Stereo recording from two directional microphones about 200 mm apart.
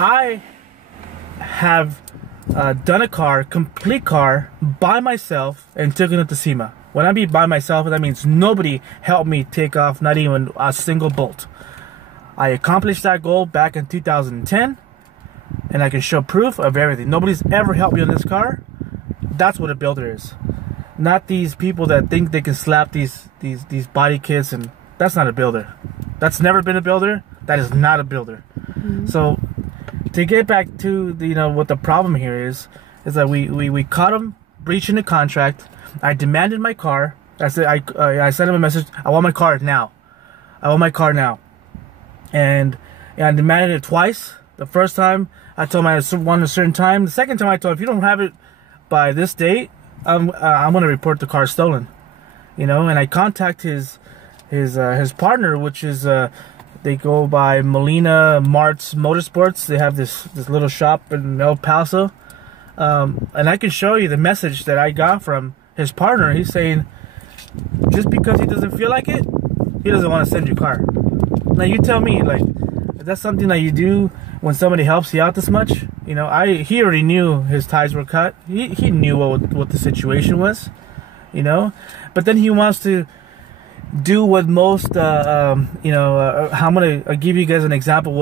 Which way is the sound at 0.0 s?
15° right (ahead or behind).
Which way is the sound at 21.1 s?
15° right (ahead or behind).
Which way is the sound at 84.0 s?
15° right (ahead or behind).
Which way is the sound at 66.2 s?
15° right (ahead or behind).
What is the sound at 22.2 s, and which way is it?
Speech, 15° right (ahead or behind).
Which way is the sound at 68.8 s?
15° right (ahead or behind).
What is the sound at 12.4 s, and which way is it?
Speech, 15° right (ahead or behind).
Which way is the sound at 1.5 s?
15° right (ahead or behind).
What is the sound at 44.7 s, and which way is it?
Speech, 20° right (ahead or behind).